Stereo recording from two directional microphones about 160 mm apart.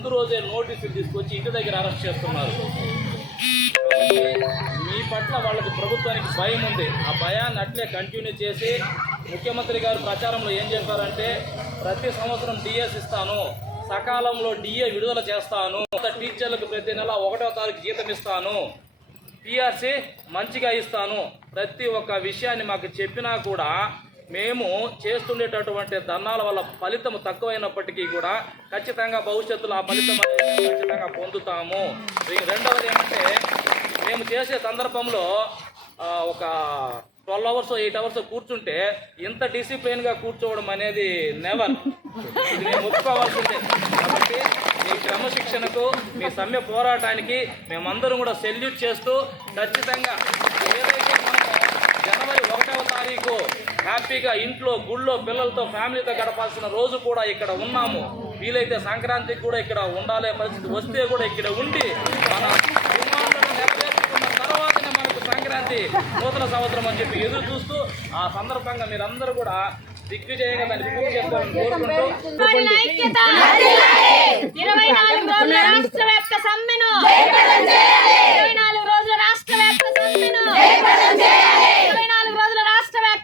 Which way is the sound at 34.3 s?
Centre (ahead or behind).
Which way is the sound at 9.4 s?
5° left (ahead or behind).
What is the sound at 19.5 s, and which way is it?
A man's voice, 10° left (ahead or behind).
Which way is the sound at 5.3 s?
15° left (ahead or behind).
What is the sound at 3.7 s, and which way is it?
Music, 70° left (ahead or behind).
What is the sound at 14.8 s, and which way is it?
A man's voice, 5° left (ahead or behind).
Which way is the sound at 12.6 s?
5° left (ahead or behind).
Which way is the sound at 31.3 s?
5° left (ahead or behind).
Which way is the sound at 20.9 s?
5° left (ahead or behind).